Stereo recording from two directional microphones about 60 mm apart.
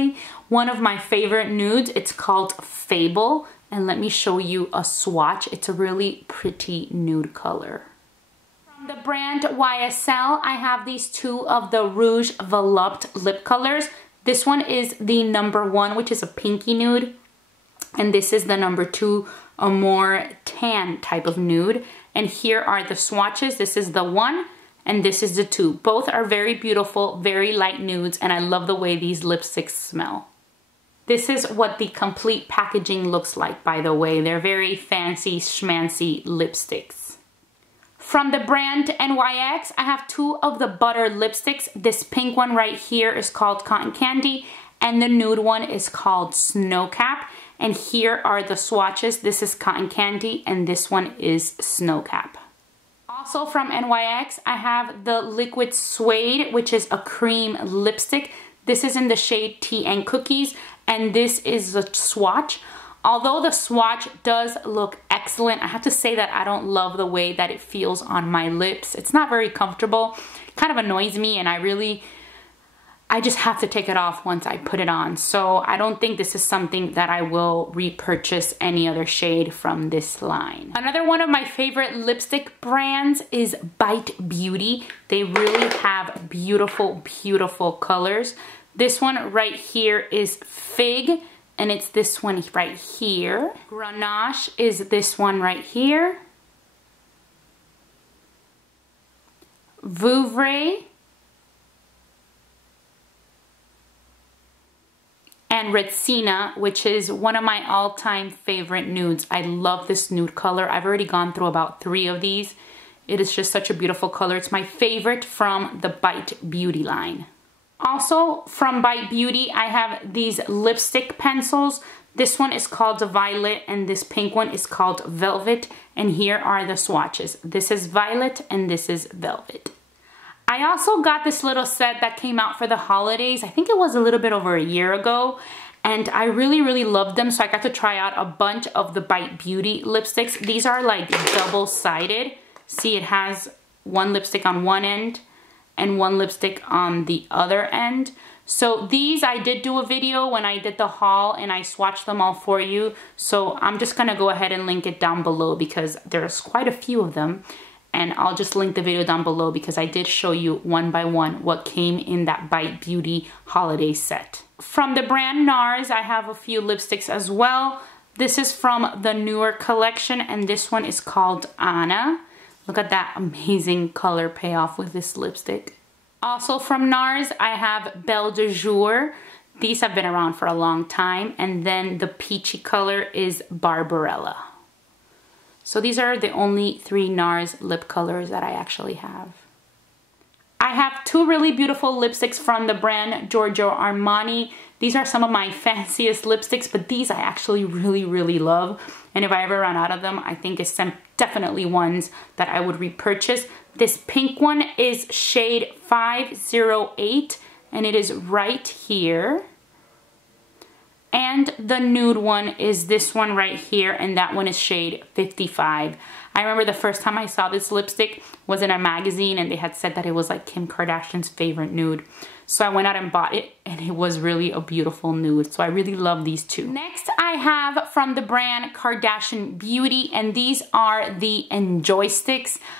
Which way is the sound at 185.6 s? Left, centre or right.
Left.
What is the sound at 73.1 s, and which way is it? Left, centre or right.
Speech, left.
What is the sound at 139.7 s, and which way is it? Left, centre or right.
A woman's voice, left.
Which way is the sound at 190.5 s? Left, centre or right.
Left.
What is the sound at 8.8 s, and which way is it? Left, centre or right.
Speech, left.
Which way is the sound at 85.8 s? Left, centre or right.
Left.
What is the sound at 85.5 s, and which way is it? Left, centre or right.
Speech, centre.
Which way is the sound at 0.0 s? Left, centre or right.
Left.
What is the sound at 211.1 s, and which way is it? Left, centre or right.
A woman's voice, left.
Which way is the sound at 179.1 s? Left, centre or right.
Left.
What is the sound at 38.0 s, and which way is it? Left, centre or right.
A woman's voice, left.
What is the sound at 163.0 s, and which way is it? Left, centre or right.
Speech, left.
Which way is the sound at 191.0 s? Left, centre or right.
Left.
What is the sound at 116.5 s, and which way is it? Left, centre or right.
A woman's voice, left.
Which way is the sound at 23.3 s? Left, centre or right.
Left.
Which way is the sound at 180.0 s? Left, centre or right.
Left.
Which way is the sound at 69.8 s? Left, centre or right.
Left.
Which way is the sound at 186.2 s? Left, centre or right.
Left.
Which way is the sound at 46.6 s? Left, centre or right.
Left.